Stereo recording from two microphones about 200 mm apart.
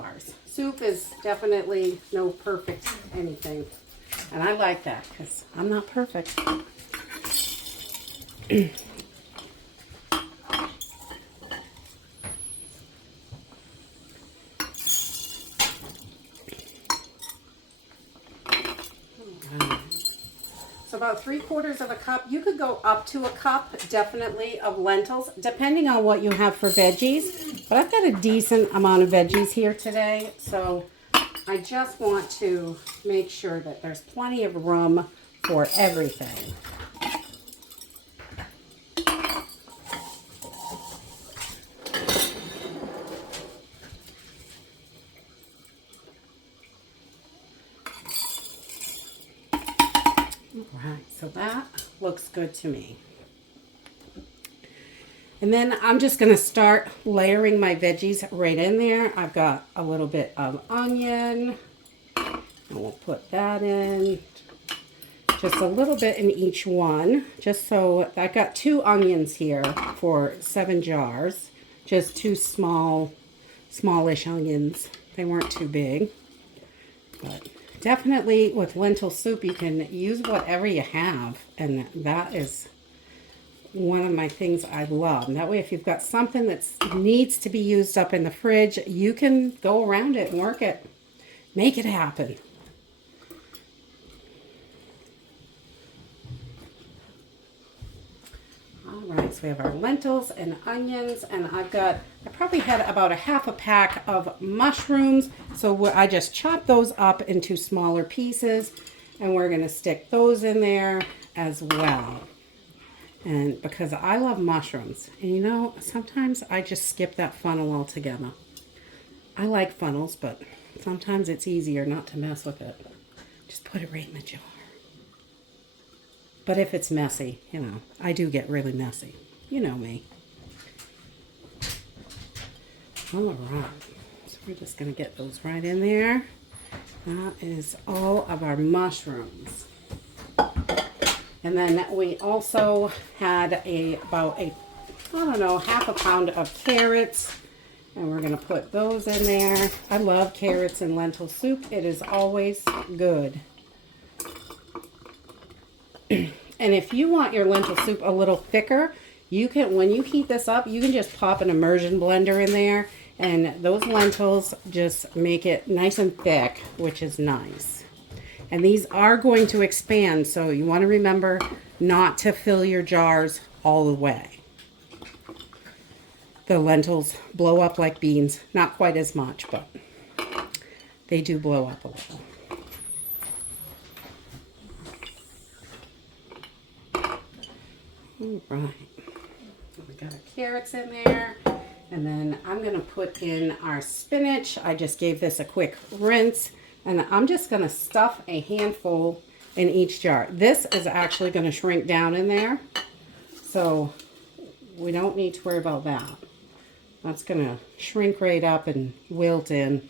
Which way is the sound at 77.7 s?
40° right (ahead or behind).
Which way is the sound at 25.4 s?
35° right (ahead or behind).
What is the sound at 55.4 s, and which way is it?
Speech, 60° right (ahead or behind).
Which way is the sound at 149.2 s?
45° right (ahead or behind).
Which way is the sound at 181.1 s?
55° right (ahead or behind).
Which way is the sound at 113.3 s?
45° right (ahead or behind).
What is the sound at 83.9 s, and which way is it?
Speech, 45° right (ahead or behind).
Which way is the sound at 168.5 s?
40° right (ahead or behind).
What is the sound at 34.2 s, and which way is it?
Speech, 40° right (ahead or behind).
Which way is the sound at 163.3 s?
35° right (ahead or behind).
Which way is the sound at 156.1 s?
40° right (ahead or behind).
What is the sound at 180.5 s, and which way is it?
Cutlery, 55° right (ahead or behind).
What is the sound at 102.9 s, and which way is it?
Speech, 40° right (ahead or behind).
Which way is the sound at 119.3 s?
40° right (ahead or behind).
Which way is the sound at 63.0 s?
40° right (ahead or behind).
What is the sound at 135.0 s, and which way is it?
Speech, 50° right (ahead or behind).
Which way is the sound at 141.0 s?
40° right (ahead or behind).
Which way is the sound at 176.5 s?
55° right (ahead or behind).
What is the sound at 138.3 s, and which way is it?
Speech, 55° right (ahead or behind).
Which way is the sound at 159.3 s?
35° right (ahead or behind).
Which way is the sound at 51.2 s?
55° right (ahead or behind).